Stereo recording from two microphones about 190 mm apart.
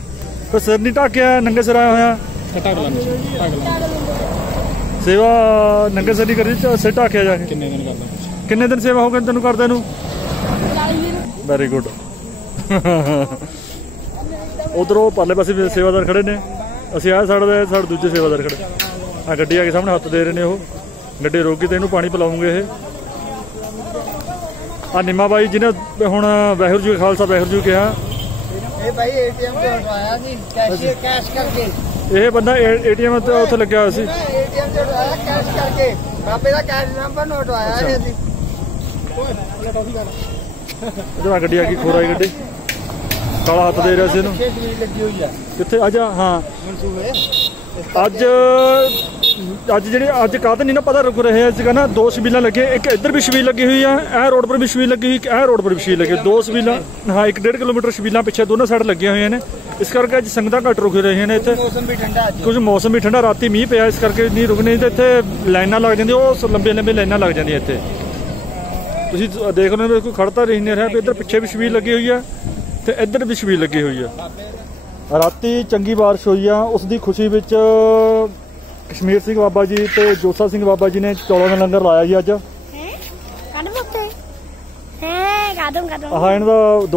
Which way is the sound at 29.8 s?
30° left (ahead or behind).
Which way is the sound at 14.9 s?
15° left (ahead or behind).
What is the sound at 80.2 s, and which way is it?
Speech, 10° left (ahead or behind).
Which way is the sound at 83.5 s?
25° left (ahead or behind).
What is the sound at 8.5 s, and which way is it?
Speech, 5° left (ahead or behind).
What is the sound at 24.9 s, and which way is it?
Speech, 10° left (ahead or behind).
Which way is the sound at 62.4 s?
Centre (ahead or behind).